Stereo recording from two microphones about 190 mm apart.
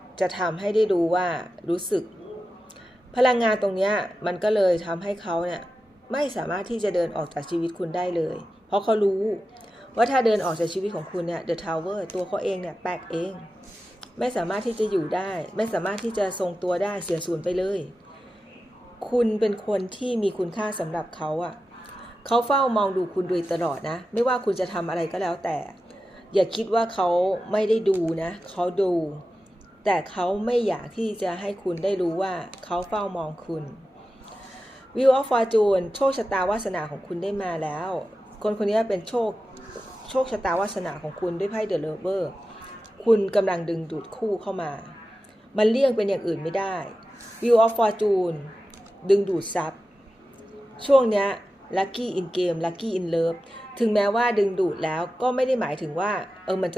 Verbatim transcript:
จะทำให้ได้ดูว่ารู้สึกพลังงานตรงนี้มันก็เลยทำให้เขาเนี่ยไม่สามารถที่จะเดินออกจากชีวิตคุณได้เลยเพราะเขารู้ว่าถ้าเดินออกจากชีวิตของคุณเนี่ย The Tower ตัวเขาเองเนี่ยแปลกเองไม่สามารถที่จะอยู่ได้ไม่สามารถที่จะทรงตัวได้เสียสูญไปเลยคุณเป็นคนที่มีคุณค่าสำหรับเขาอ่ะเขาเฝ้ามองดูคุณโดยตลอดนะไม่ว่าคุณจะทำอะไรก็แล้วแต่อย่าคิดว่าเขาไม่ได้ดูนะเขาดูแต่เขาไม่อยากที่จะให้คุณได้รู้ว่าเขาเฝ้ามองคุณ Wheel of Fortune โชคชะตาวาสนาของคุณได้มาแล้วคนคนนี้เป็นโชคโชคชะตาวาสนาของคุณด้วยไพ่ The Lover คุณกำลังดึงดูดคู่เข้ามามันเลี่ยงเป็นอย่างอื่นไม่ได้ Wheel of Fortune ดึงดูดทรัพย์ช่วงเนี้ย Lucky in Game Lucky in Love ถึงแม้ว่าดึงดูดแล้วก็ไม่ได้หมายถึงว่าเออมัน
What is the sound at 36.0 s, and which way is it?
A woman's voice, 5° left (ahead or behind).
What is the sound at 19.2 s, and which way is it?
A woman's voice, centre (ahead or behind).